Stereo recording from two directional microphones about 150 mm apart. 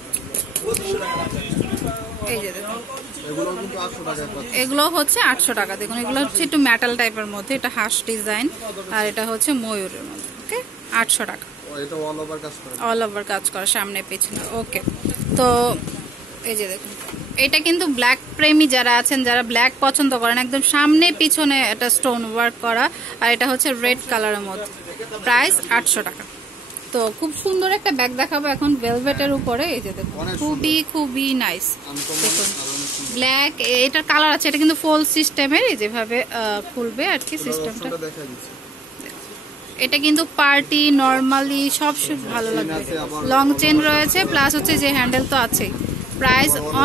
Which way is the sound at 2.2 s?
5° left (ahead or behind).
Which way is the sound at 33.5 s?
5° left (ahead or behind).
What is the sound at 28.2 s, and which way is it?
A woman's voice, 10° right (ahead or behind).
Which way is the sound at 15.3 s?
Centre (ahead or behind).